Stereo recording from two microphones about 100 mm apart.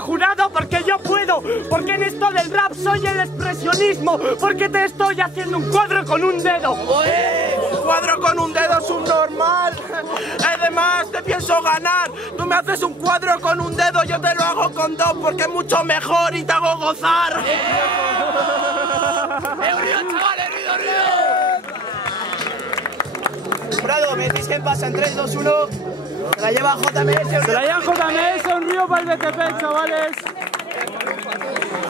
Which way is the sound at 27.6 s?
25° right (ahead or behind).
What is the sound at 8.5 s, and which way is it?
Music, 20° right (ahead or behind).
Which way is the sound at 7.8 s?
15° left (ahead or behind).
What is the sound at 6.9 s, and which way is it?
Speech, 60° right (ahead or behind).